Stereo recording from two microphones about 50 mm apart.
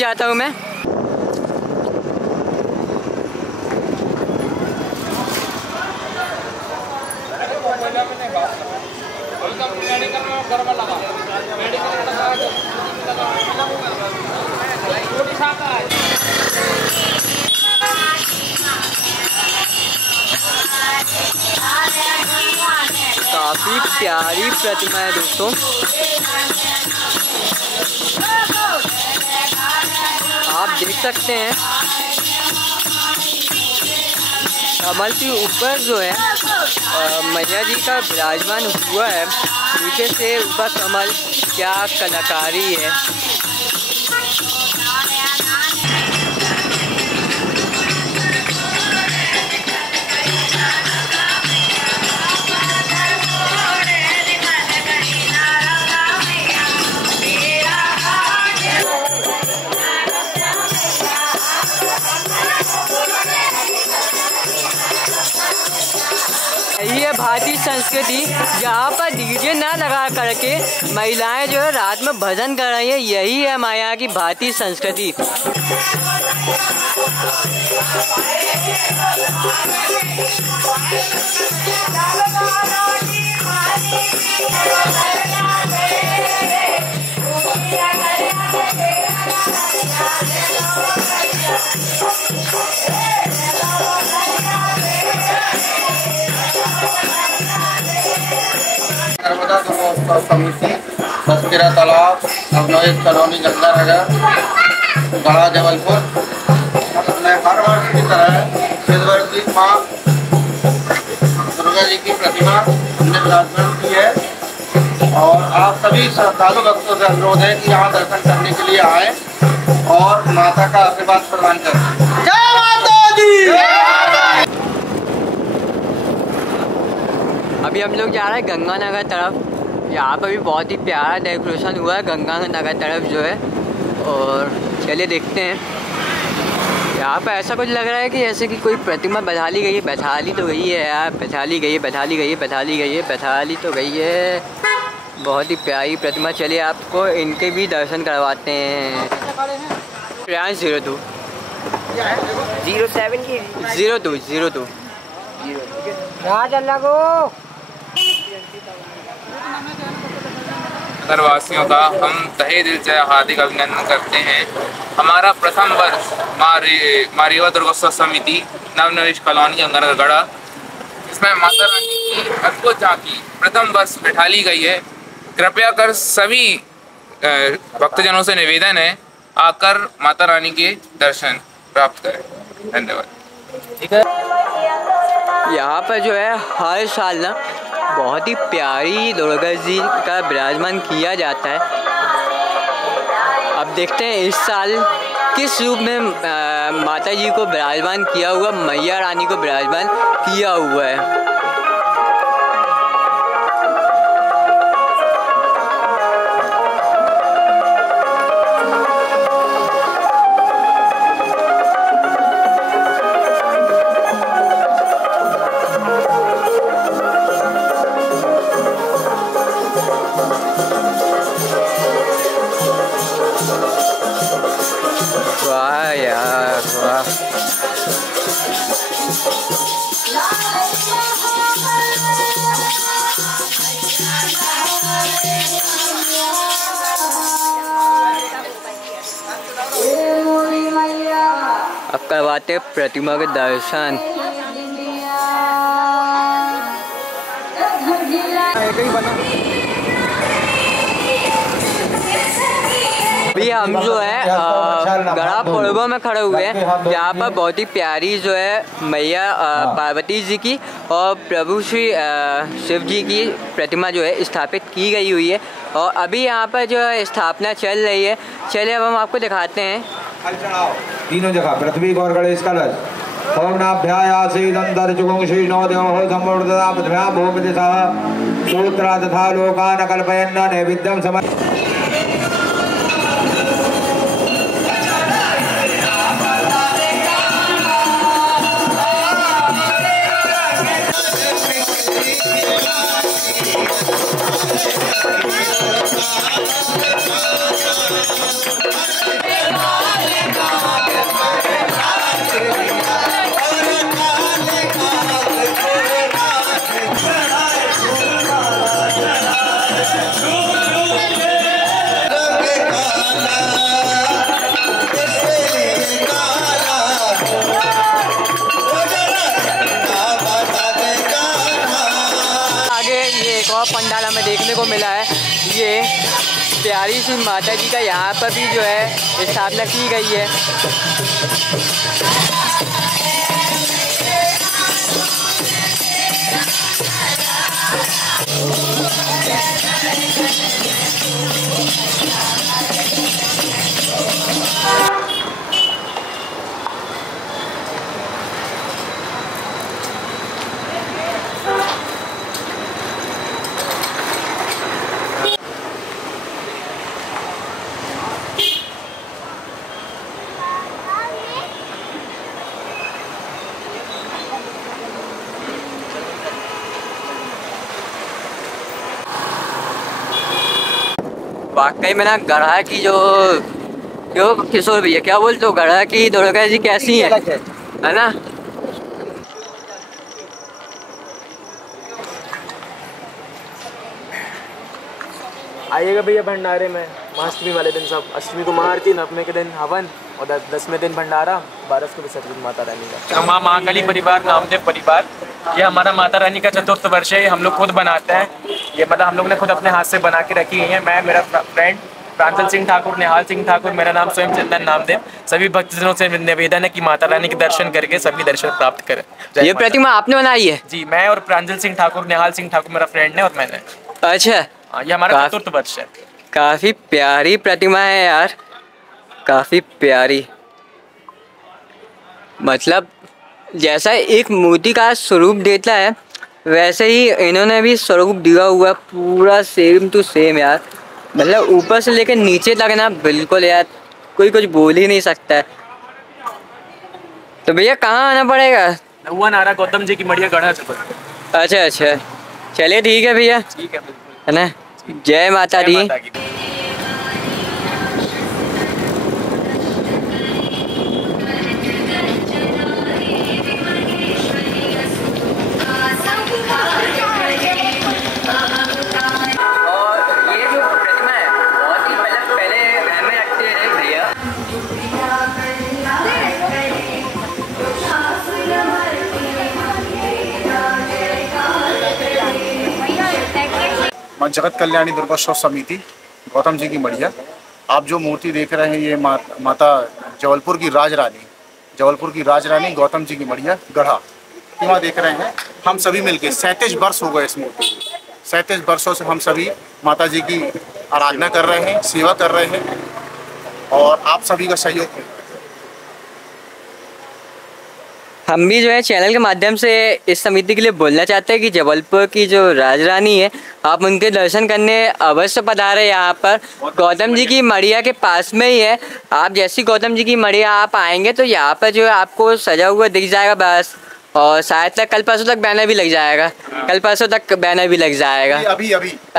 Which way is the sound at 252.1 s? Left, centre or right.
Left.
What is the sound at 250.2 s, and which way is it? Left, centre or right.
Music, centre.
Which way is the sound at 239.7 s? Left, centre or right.
Centre.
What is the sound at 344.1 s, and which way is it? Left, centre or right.
Music, centre.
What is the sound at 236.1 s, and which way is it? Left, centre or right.
Music, centre.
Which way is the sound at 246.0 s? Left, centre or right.
Centre.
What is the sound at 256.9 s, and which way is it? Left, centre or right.
Speech, centre.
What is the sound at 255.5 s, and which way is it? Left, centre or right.
Speech, centre.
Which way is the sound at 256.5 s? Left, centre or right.
Centre.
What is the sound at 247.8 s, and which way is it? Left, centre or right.
Music, centre.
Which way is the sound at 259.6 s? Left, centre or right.
Centre.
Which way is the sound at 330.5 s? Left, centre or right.
Centre.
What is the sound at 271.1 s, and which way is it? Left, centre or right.
Speech, centre.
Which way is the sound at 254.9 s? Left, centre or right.
Centre.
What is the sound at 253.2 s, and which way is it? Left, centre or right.
Speech, centre.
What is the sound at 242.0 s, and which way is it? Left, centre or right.
Speech, centre.